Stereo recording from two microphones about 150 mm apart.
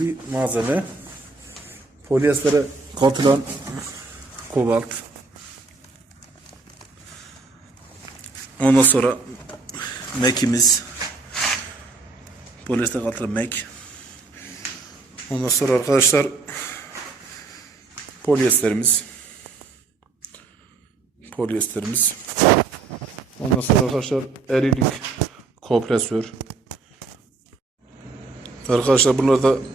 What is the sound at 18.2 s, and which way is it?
Speech, 10° left (ahead or behind).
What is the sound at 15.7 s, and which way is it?
Speech, 15° left (ahead or behind).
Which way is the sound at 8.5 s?
10° left (ahead or behind).